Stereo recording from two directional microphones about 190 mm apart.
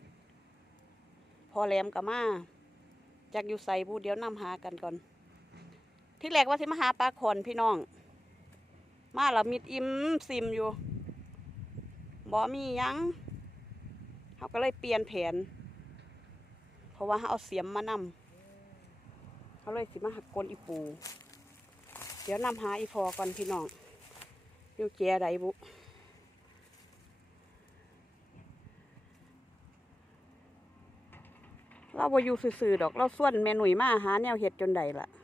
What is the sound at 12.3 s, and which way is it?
Speech, centre (ahead or behind).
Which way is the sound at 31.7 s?
5° left (ahead or behind).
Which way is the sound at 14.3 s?
Centre (ahead or behind).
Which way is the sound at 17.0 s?
Centre (ahead or behind).